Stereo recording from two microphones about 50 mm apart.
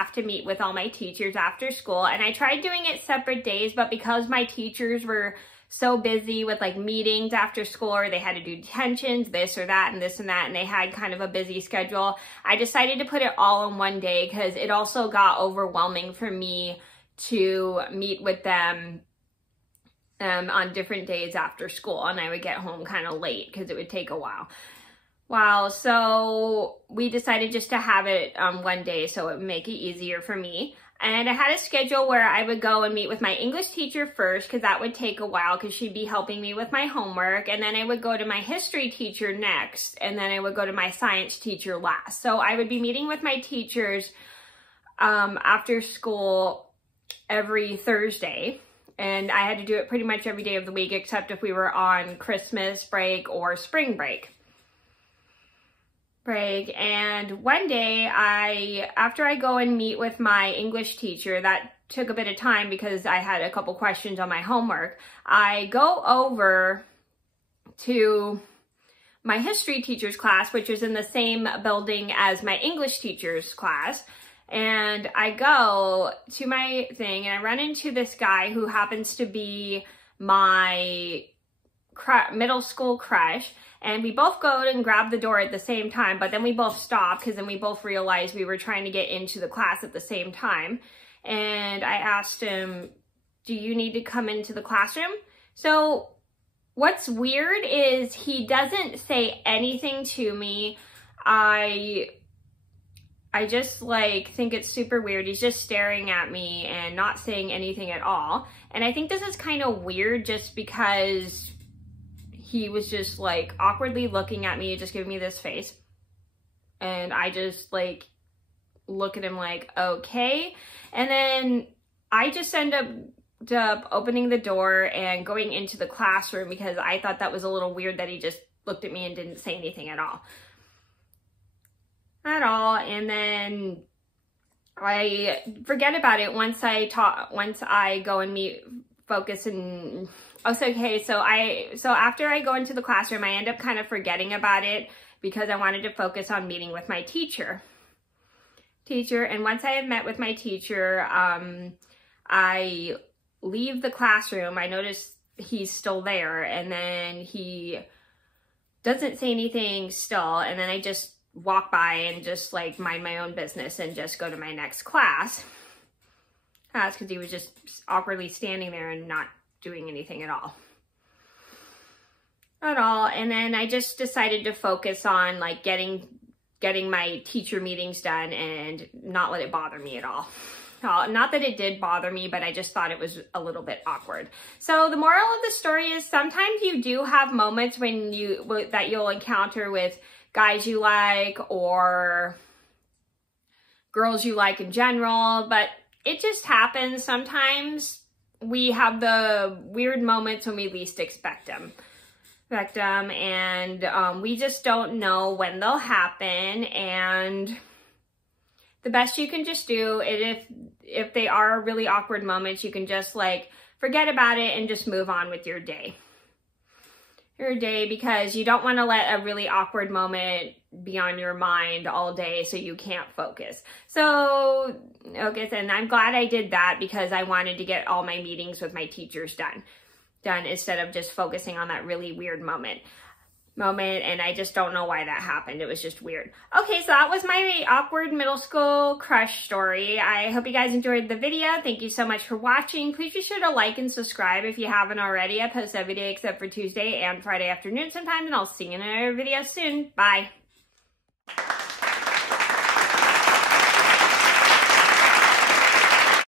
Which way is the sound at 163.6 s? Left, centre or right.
Left.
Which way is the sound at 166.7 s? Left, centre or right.
Left.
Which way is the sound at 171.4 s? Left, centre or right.
Left.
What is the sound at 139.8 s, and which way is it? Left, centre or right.
A woman's voice, left.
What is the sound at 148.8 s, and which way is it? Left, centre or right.
A woman's voice, left.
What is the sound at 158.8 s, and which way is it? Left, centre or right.
A woman's voice, left.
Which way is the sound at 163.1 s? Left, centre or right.
Left.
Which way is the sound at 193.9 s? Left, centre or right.
Left.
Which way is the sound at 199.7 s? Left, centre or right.
Left.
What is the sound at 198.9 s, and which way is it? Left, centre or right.
Speech, centre.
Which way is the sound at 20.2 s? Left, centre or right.
Left.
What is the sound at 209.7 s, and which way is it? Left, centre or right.
A woman's voice, left.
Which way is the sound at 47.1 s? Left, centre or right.
Left.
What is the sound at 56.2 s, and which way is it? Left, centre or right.
A woman's voice, left.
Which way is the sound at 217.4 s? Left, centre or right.
Left.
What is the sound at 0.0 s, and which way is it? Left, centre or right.
A woman's voice, left.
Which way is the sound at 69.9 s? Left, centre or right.
Left.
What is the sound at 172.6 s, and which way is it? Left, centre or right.
A woman's voice, left.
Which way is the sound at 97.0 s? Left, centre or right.
Left.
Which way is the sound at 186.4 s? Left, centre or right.
Left.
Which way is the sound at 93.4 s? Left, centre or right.
Left.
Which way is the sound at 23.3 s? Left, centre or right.
Left.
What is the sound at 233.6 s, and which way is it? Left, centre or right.
A woman's voice, left.